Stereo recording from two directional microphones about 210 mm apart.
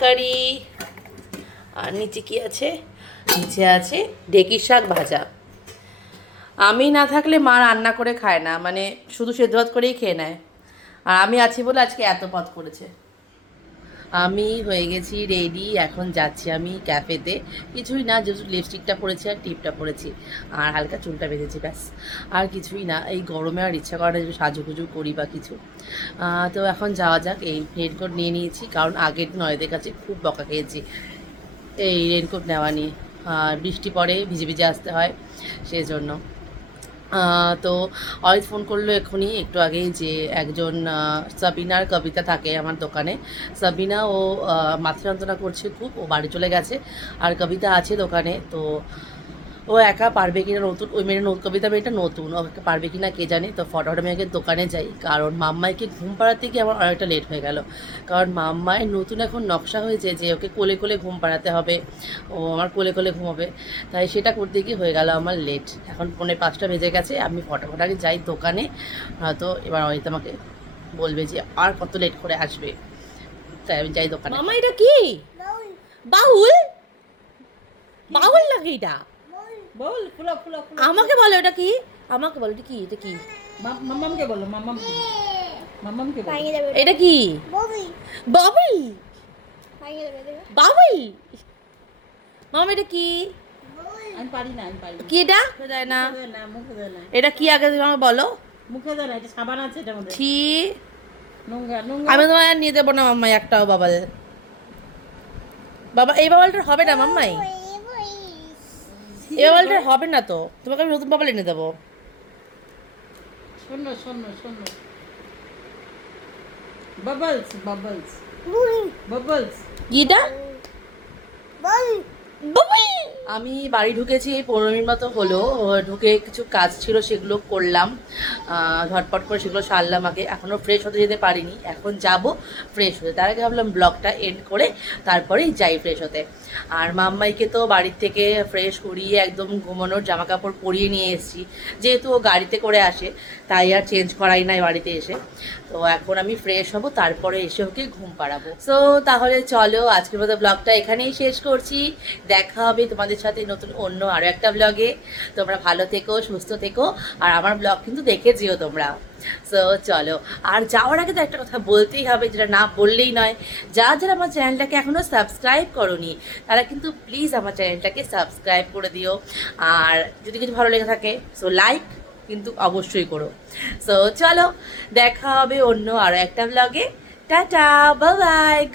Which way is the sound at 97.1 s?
30° right (ahead or behind).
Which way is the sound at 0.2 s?
30° right (ahead or behind).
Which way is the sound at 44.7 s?
20° right (ahead or behind).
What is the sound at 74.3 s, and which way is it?
A woman's voice, 70° right (ahead or behind).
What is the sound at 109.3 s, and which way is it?
A woman's voice, 40° right (ahead or behind).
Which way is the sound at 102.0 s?
40° right (ahead or behind).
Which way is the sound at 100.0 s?
35° right (ahead or behind).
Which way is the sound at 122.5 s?
25° right (ahead or behind).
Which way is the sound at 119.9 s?
25° right (ahead or behind).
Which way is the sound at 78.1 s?
70° right (ahead or behind).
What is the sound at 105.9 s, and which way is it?
A woman's voice, 45° right (ahead or behind).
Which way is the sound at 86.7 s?
65° right (ahead or behind).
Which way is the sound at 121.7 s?
15° right (ahead or behind).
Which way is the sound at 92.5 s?
65° right (ahead or behind).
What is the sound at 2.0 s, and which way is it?
Speech, 35° right (ahead or behind).